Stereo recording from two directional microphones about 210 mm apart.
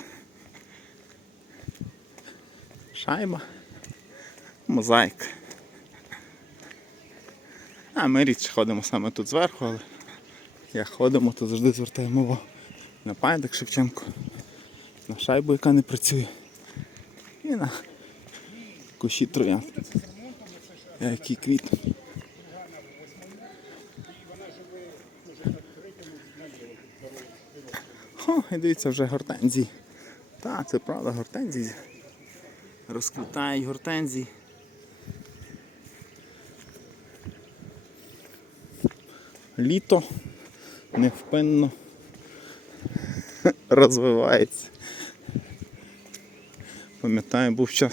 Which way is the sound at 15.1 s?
30° left (ahead or behind).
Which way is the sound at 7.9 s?
5° left (ahead or behind).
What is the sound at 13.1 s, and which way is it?
Speech, 20° left (ahead or behind).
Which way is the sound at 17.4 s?
20° left (ahead or behind).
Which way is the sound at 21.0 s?
25° left (ahead or behind).